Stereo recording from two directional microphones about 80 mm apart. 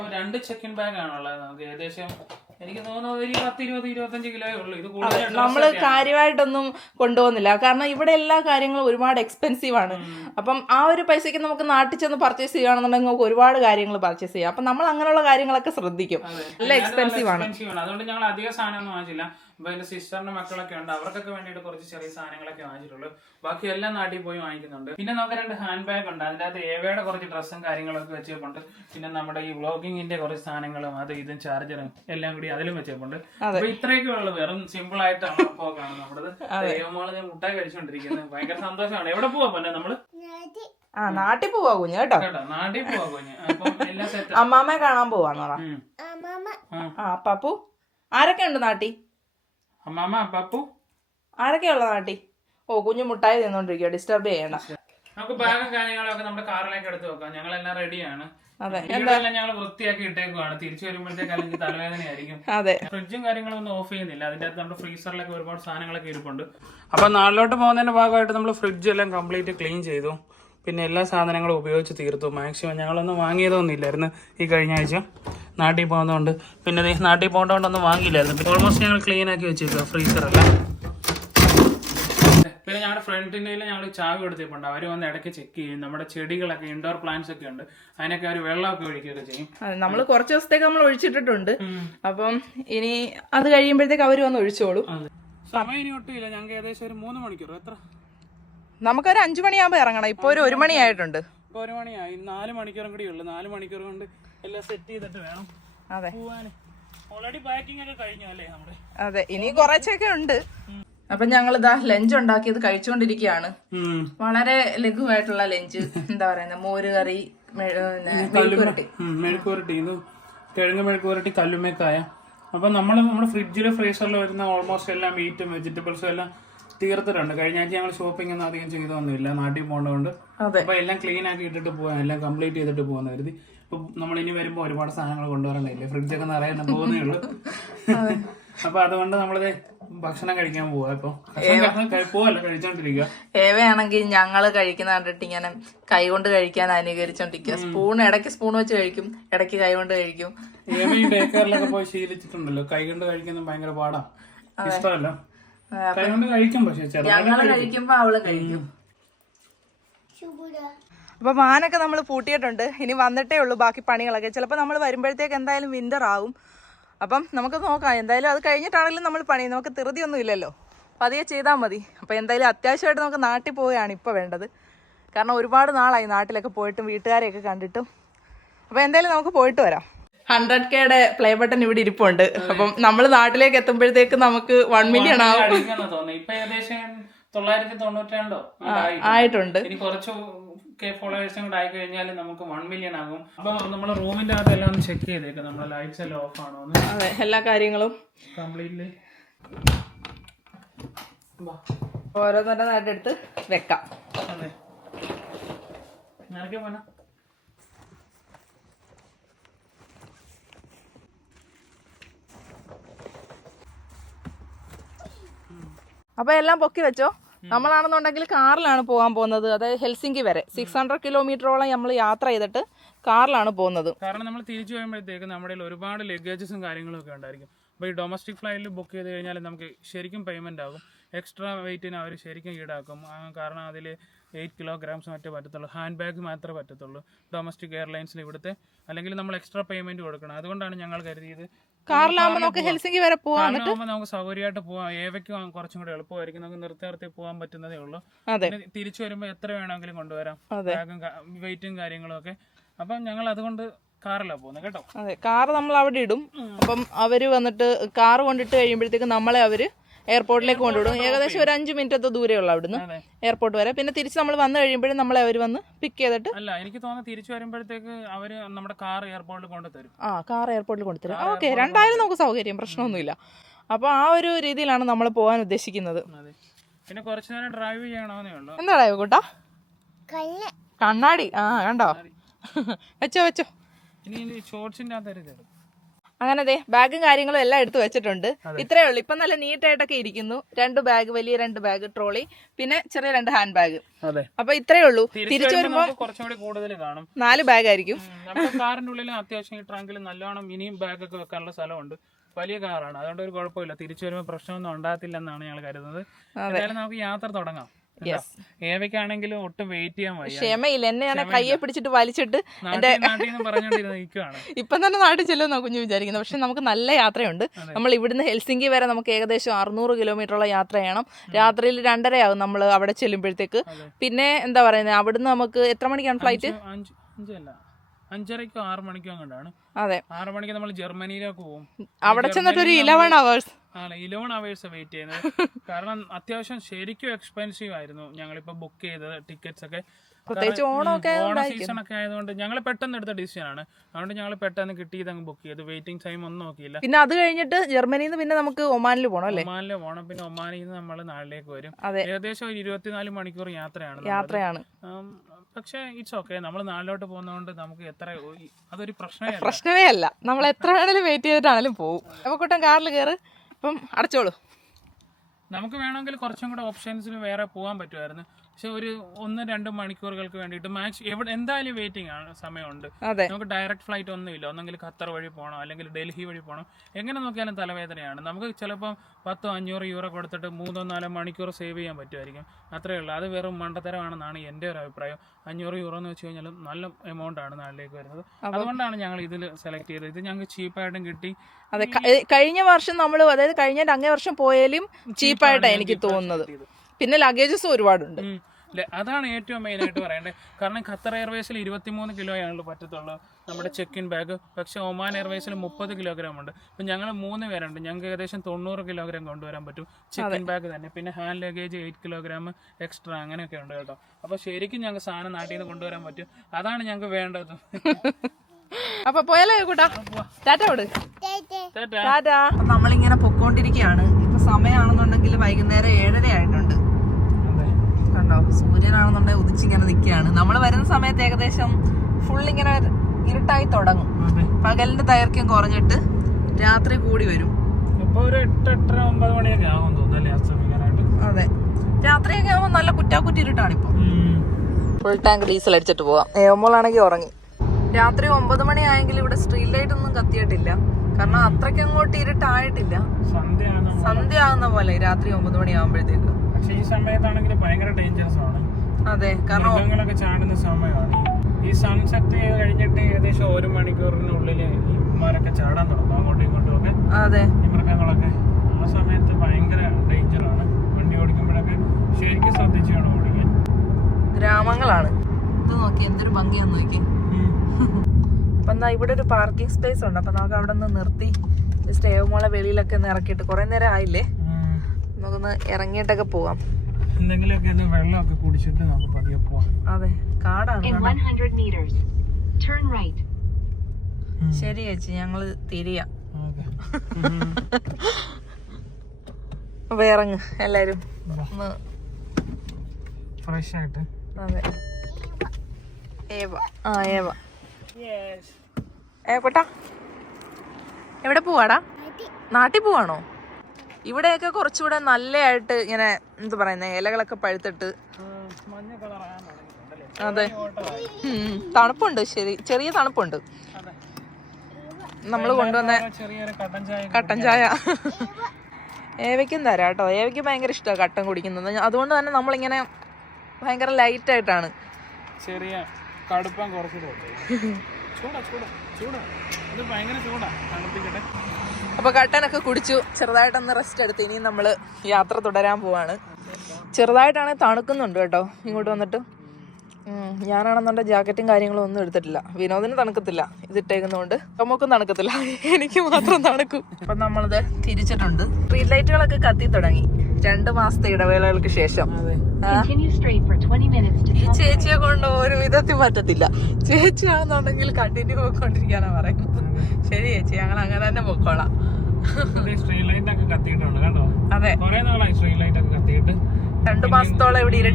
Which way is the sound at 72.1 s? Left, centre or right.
Centre.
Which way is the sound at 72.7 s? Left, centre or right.
Centre.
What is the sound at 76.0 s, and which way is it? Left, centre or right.
Speech, centre.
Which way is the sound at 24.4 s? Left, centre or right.
Right.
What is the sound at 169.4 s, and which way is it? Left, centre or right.
Speech, centre.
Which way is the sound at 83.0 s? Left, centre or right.
Centre.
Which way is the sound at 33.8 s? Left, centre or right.
Right.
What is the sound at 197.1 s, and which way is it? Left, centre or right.
Speech, centre.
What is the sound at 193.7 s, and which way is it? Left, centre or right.
Speech, left.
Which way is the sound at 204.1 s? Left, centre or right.
Centre.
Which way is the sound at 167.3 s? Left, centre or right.
Right.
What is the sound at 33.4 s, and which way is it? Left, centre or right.
Speech, centre.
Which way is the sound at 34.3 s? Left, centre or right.
Centre.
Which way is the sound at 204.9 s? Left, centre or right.
Centre.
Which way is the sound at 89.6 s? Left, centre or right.
Left.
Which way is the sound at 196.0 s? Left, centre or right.
Centre.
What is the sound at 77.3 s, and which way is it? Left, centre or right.
Speech, centre.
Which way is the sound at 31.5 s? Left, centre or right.
Centre.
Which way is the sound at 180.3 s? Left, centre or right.
Centre.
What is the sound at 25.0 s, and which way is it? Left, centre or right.
Speech, centre.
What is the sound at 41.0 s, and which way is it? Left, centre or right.
Speech, centre.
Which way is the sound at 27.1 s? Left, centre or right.
Right.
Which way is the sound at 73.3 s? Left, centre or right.
Centre.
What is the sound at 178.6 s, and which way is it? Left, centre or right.
Speech, right.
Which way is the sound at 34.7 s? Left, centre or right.
Centre.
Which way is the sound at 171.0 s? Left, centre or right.
Right.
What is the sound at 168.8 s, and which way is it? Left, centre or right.
Speech, right.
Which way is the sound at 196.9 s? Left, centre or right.
Left.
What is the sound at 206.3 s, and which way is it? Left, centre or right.
Speech, centre.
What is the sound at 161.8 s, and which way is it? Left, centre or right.
Speech, right.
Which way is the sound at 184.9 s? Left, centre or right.
Centre.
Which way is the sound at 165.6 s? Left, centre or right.
Right.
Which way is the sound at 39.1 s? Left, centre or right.
Centre.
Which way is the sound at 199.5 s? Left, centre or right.
Centre.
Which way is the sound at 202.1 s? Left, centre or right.
Left.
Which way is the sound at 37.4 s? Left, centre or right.
Centre.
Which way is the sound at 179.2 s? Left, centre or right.
Centre.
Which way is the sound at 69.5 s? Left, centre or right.
Centre.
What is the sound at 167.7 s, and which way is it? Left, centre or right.
A woman's voice, right.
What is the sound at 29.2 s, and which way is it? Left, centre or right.
Speech, centre.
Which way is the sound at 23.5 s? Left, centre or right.
Centre.